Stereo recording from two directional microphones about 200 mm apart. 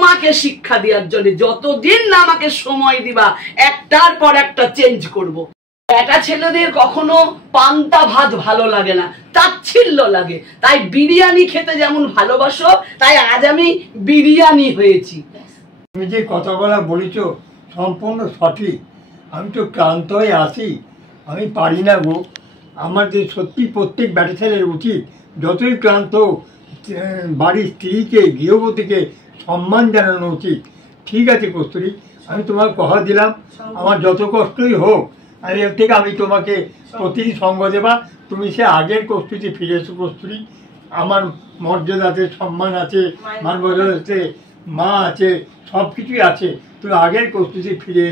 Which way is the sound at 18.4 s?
15° right (ahead or behind).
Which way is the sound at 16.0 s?
15° right (ahead or behind).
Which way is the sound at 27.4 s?
10° right (ahead or behind).